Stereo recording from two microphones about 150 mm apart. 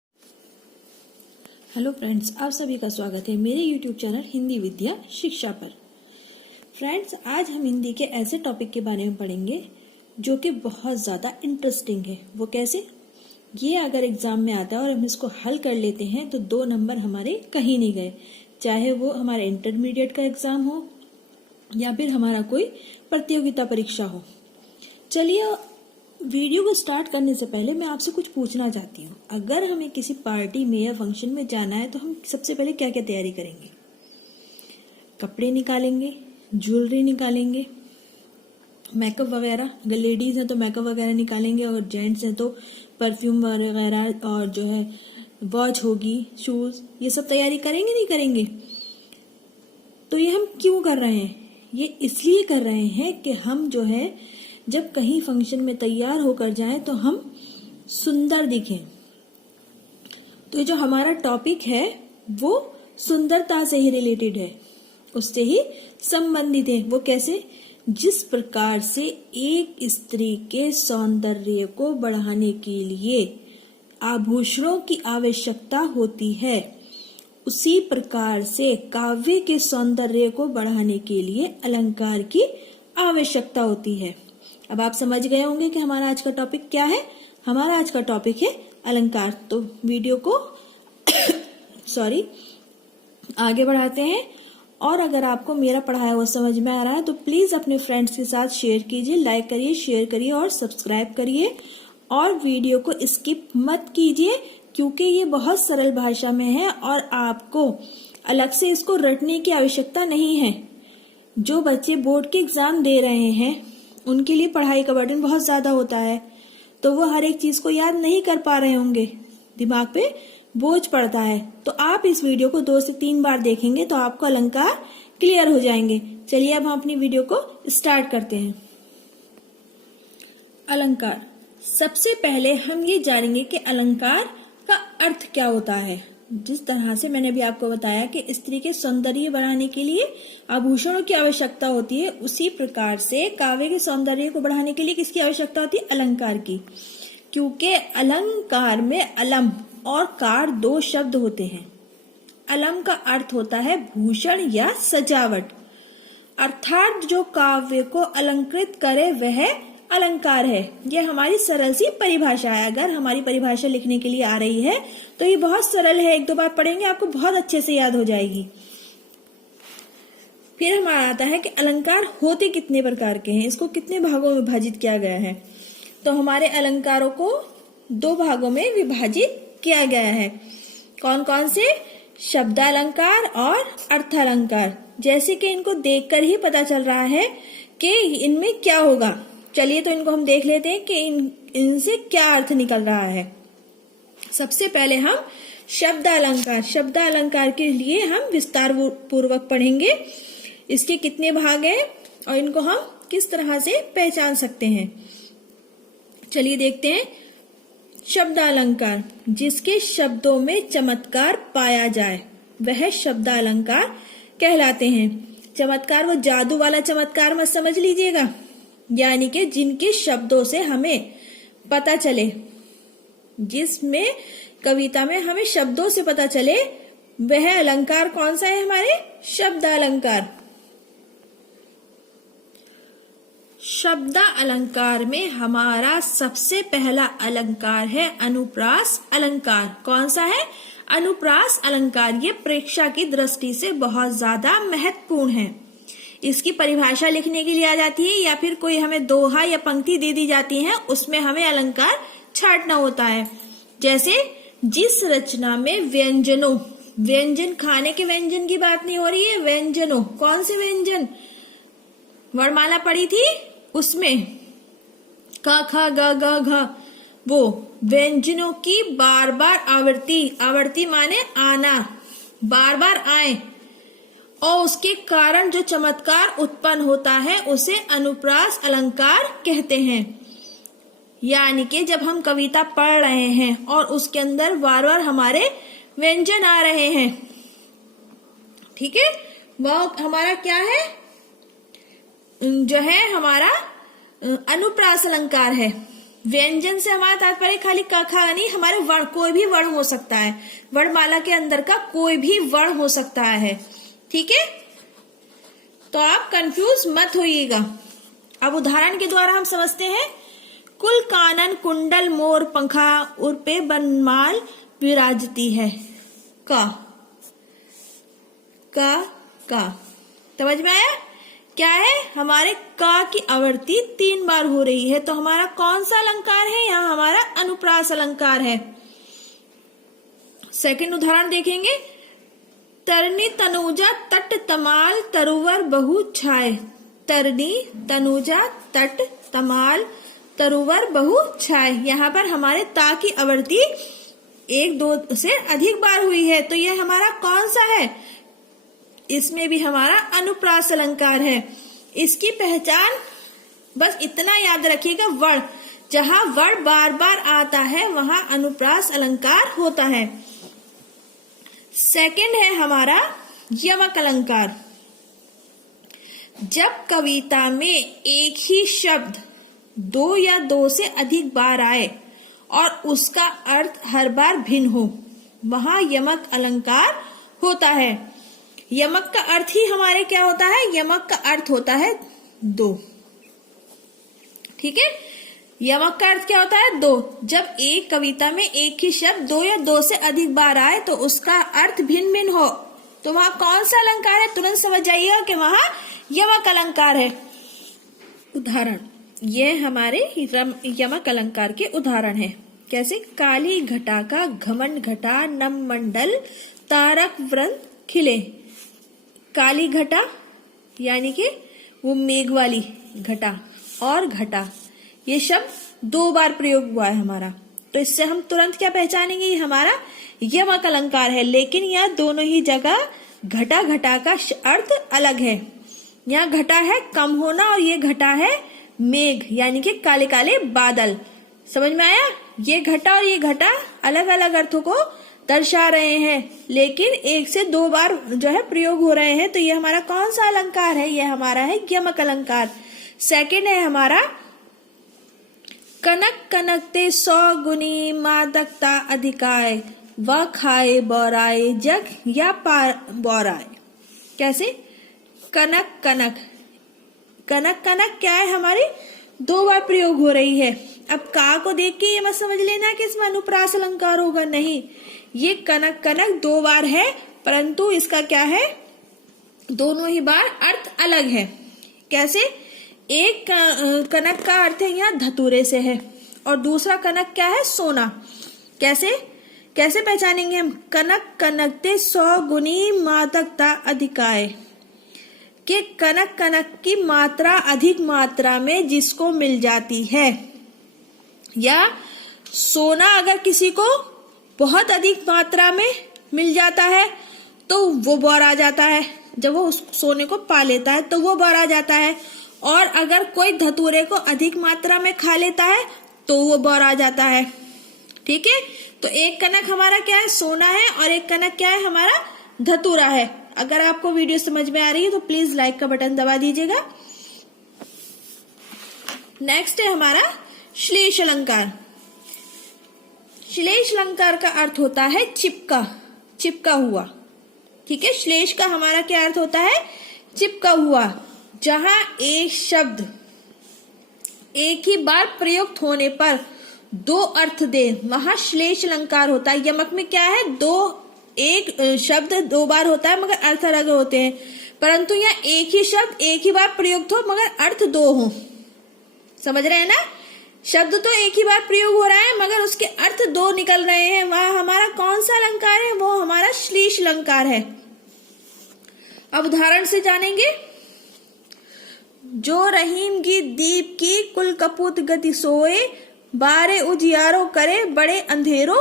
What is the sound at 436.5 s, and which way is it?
A woman's voice, 65° left (ahead or behind).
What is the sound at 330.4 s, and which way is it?
A woman's voice, 55° left (ahead or behind).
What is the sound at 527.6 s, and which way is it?
A woman's voice, 85° left.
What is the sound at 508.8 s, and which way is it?
A woman's voice, 65° left (ahead or behind).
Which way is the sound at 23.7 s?
45° left (ahead or behind).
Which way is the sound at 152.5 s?
50° left (ahead or behind).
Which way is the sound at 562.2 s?
90° left.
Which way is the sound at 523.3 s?
70° left (ahead or behind).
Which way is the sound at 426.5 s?
60° left (ahead or behind).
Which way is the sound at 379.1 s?
45° left (ahead or behind).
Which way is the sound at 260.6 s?
60° left (ahead or behind).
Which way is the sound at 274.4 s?
55° left (ahead or behind).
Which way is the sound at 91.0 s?
45° left (ahead or behind).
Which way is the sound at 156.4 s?
50° left (ahead or behind).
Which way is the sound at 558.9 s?
75° left (ahead or behind).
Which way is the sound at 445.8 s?
55° left (ahead or behind).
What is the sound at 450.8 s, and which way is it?
Speech, 60° left (ahead or behind).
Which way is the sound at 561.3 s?
90° left.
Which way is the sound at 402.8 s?
65° left (ahead or behind).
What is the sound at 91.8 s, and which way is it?
A woman's voice, 40° left (ahead or behind).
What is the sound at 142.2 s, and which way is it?
A woman's voice, 45° left (ahead or behind).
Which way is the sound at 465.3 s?
75° left (ahead or behind).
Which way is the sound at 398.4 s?
70° left (ahead or behind).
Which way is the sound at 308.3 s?
55° left (ahead or behind).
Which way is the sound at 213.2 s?
60° left (ahead or behind).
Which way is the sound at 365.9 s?
60° left (ahead or behind).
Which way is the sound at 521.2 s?
65° left (ahead or behind).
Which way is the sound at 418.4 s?
70° left (ahead or behind).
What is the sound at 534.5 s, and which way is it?
A woman's voice, 80° left.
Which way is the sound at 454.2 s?
60° left (ahead or behind).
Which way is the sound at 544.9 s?
75° left (ahead or behind).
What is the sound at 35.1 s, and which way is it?
A woman's voice, 45° left (ahead or behind).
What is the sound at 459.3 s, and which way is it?
Speech, 55° left (ahead or behind).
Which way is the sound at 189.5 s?
60° left (ahead or behind).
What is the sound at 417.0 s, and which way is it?
Speech, 60° left (ahead or behind).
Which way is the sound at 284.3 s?
50° left (ahead or behind).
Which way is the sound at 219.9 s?
65° left (ahead or behind).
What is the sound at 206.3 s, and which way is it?
A woman's voice, 65° left (ahead or behind).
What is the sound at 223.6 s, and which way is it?
A woman's voice, 60° left (ahead or behind).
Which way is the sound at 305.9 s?
80° left.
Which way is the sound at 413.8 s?
65° left (ahead or behind).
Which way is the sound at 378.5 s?
45° left (ahead or behind).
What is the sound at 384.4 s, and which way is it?
A woman's voice, 65° left (ahead or behind).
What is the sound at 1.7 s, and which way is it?
A woman's voice, 35° left (ahead or behind).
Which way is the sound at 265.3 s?
55° left (ahead or behind).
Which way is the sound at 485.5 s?
75° left (ahead or behind).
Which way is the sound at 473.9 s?
75° left (ahead or behind).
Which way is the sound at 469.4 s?
75° left (ahead or behind).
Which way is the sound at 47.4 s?
45° left (ahead or behind).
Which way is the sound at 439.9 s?
60° left (ahead or behind).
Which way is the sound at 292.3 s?
60° left (ahead or behind).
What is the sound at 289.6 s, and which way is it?
A woman's voice, 70° left (ahead or behind).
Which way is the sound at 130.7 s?
50° left (ahead or behind).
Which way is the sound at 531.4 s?
65° left (ahead or behind).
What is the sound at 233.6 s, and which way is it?
A woman's voice, 50° left (ahead or behind).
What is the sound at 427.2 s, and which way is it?
A woman's voice, 55° left (ahead or behind).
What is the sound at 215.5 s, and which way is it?
A woman's voice, 50° left (ahead or behind).